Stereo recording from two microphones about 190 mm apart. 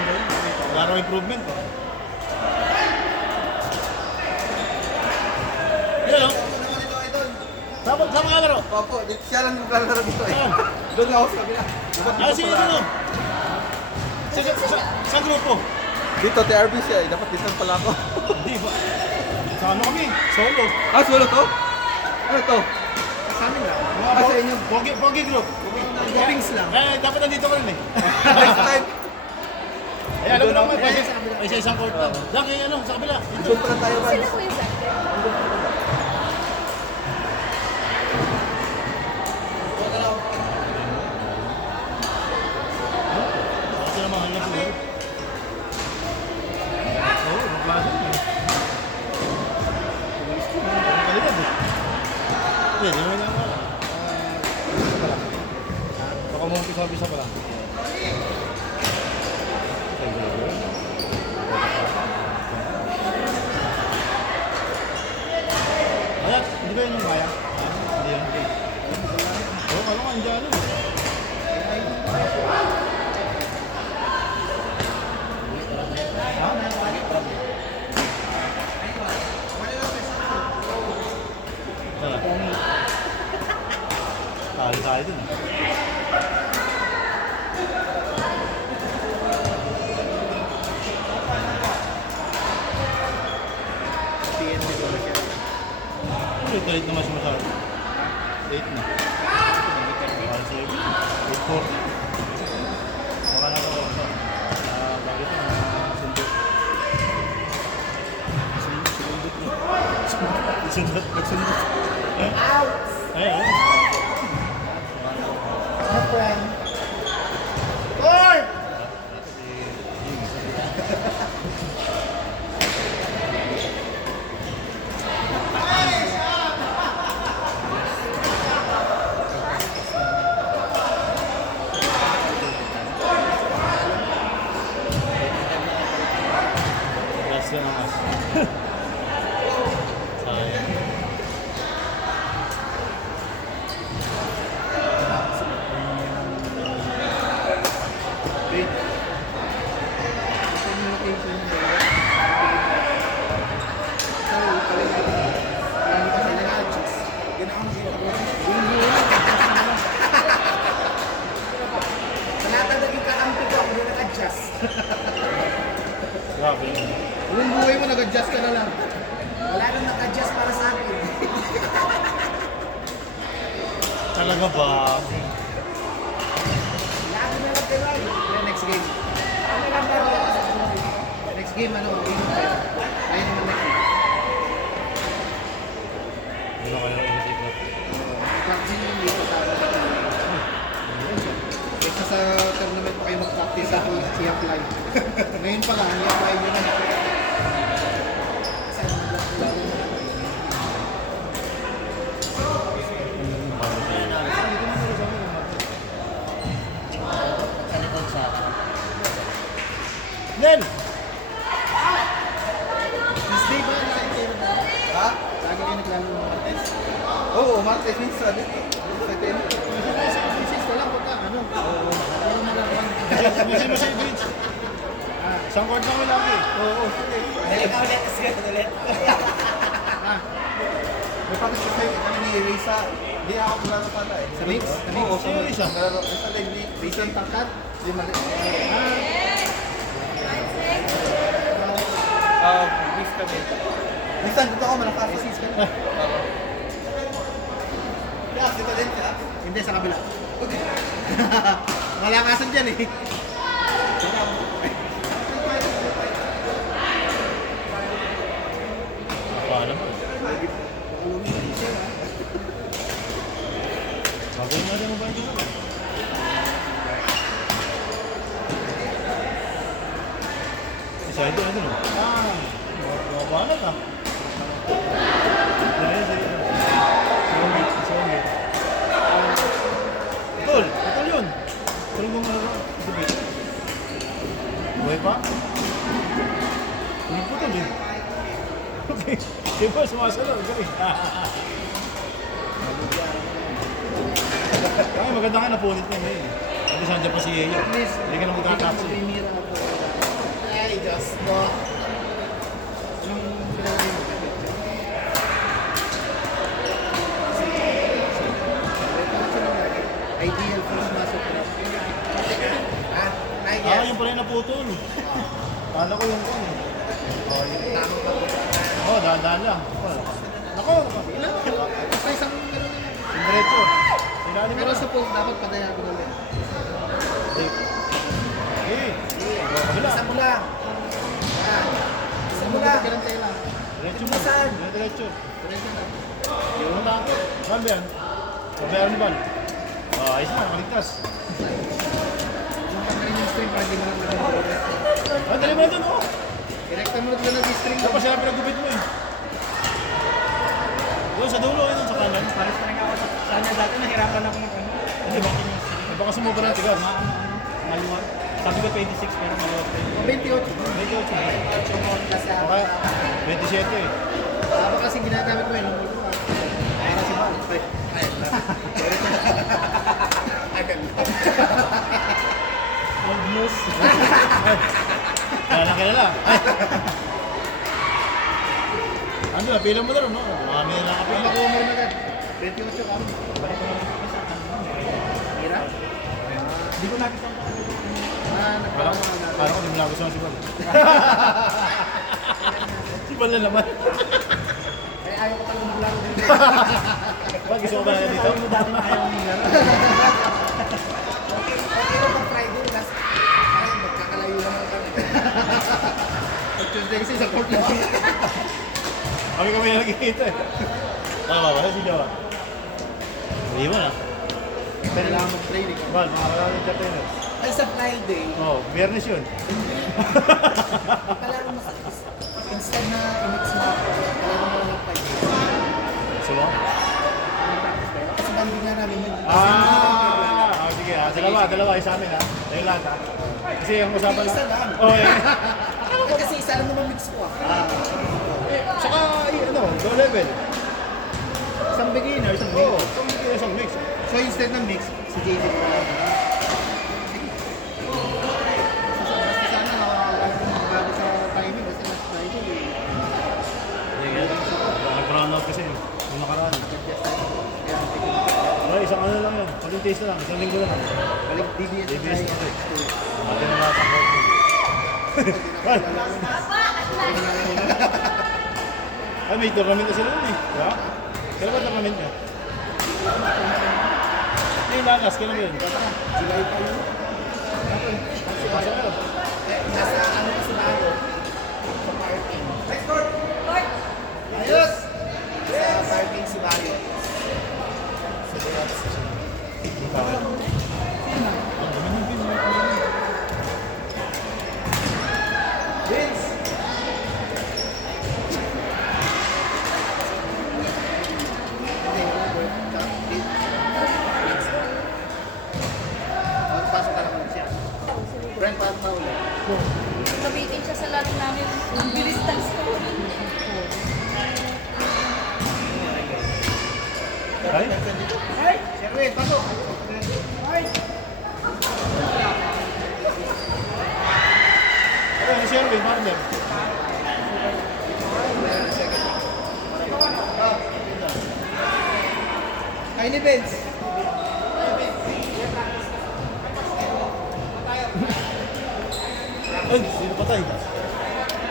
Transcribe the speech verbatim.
Wala raw improvement. Yan o. Sama ka laro? Opo, siya lang maglalaro dito eh. Doon ako sa kabila. Ah, sige dito. Sa grupo? Dito, T R B siya eh. Dapat dito pala ako. Hindi ba? Sa ano kami? Solo. Ah, solo to? Ano to? Sa amin lang. Ah, sa inyo? Pogi group. Poggings lang. Eh, dapat nandito ko rin eh. Next time. Eh, alam mo naman, may isa-isang court lang. Diyan kayo, ano, sa kabila. Doon pala tayo ba? Sila ko yung center. Ito na mahal na po. Oo, maglasan eh. Kalipad eh. Hindi, hindi naman lang wala. Baka mo umpisa-umpisa pa lang. Ayan, hindi ba yun yung kaya? Hindi yan. Oo, kala nga, hindi yan. Tali tayo dun. eight naman siya masyado. eight na. eight forty. Baka na ito ako. Bakit ito? Sundot. Sundot mo. Sundot. Nagsundot. Out! Ayan. My friend. Lord! Yan ang as. Sayang. Grabe. Buong buhay mo, nag-adjust ka na lang. Wala nang nag-adjust para sa akin. Talaga ba? Lagi na lang kayo. Next game. Ano lang ba? Next game, ano? Game kayo. Ayun naman next game. Ano kayo na imitate mo? Practice yung dito sa Kesa sa tournament pa kayo mag-practice sa i-apply. Ngayon pa lang, i-apply nyo na. Nen! Tuesday ba? Ha? Lagi kayo naglalaro ng Martes? Oo, Martes minsan. Misis ko lang po ka, ano? Oo. Ano nagagawa? Misis mo sa i-bridge. Isang court lang ko lagi. Oo, sige. Ikaw ulit, sige ulit. May practice kasi kami ni Risa. Hindi ako maglaro pala eh. Sa Mix? Sa Mix? Oo, sa Mix. Sa leg ni Risa yung tangkat. Hindi mali. Ah, beef kami. Minsan dito ako malakas. Beef kami. Yes, dito din siya. Hindi, sa kabila. Malakasan dyan eh. Paano mo? Bagay nga din mo ba ito? Isa ito, ano? Ah, paano ka? Betul, betul yun. Betul mong ano, dubit. Buhay pa? Tulog putol eh. Okay, di ba sumasalo? Okay. Ay, maganda nga napunit na yun. Kasi saan pa si Yeyo. Hindi ka na magkakapsi. Ay, just no. Ideal for sumasok. Ah, yung pala yung naputol. Kala ko yung kung. Oh, yung tamang naputol. Oh, dahan-dahan lang. Nako, nako. Basta isang gano'n na lang. Diretso. Pero sa pool, dapat padayan ko ulit. Okay. Okay. Isa mo lang. Isa mo lang. Diretso mo. Diretso. Diretso lang. Yung mga tanto. Saan ba yan? Pabayaan ni Bal. Ah, ayos na. Maligtas. Yung pag-rin yung string para di mo lang nag-gupit. Ah, dali mo na doon, oh. Direkta mo na doon nag-string. Tapos sila pinag-gupit mo eh. Doon sa dulo, yun sa kanan. Pares pa rin ako sa kanya dati, nahirapan ako ng ano. Hindi ba? Eh, baka sumuba ng tigas. Maluwag. Sabi ko twenty-six pero maluwag. twenty-eight. twenty-eight. Okay. twenty-seven eh. Tama kasi ginagamit mo yun. Para si Bal. Ayun lang. Ayun lang. Old news. Kaya lang kilala. Ano na, pila mo na rin, no? Marami na lang kapila. Makuha mo rin agad. twenty-eight ka. Balik ko na rin. Hira? Hindi ko nakita. Ah, nagpapala mo na. Parang ko hindi mo nagustuhan si Bal. Si Bal na naman. Eh, ayaw ko talagang maglaro din. Bal, gusto ko ba na dito? Ayaw mo dati na ayaw mo maglaro. Okay, okay lang pag Friday. Ay, magkakalayo naman kami. Pag Tuesday kasi sa court lang. Kami kami yung nagkikita eh. Tama ba? Si Jawa? Hindi mo na. Pero lang mag-training. Bal, mga maraming entertainers. Ay, sa Friday. Oo, biyernes yun. Palaro mo sa is. Instead na i-mix mo ako, palaro mo lang Friday. So mo? Kasi bandi nga namin yun. Ah! Sige, dalawa, dalawa. Isa amin ha. Dahil lahat ha. Kasi ang usapan lang. Isa lang. Oo, eh. Kasi isa lang naman mix ko ah. Saka, ano, low level. Isang beginner, isang mix. Oo, isang mix. So instead ng mix, si J J mo lang. Basta sana, bago sa timing, kasi mas Friday eh. Nag-brown out kasi, yung nakaraan. Ay, isang ano lang yun, paging taste na lang, isang linggo lang. Balik D B S na tayo. Natin na lahat ang court. Ay, may tournament na sila nun eh. Diba? Kailan ba tournament niya? Ay, lakas. Kailan ba yun? July pa yun. Nasa ano? Nasa ano pa si Bago? Sa parking. Next court! Court! Ayos! Sa parking si Bago. Sa Bayats. Bakit? Vince! Brent pa pa ulit. Kabitin siya sa laro namin. Bilis ng score. Ay? Ay! Sherwin, pasok! Ay! Ano si Sherwin, partner? Ay ni Vince! Ay, sino patay?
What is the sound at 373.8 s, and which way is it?
Speech, 55° left (ahead or behind).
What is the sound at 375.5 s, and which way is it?
A man's voice, 35° left (ahead or behind).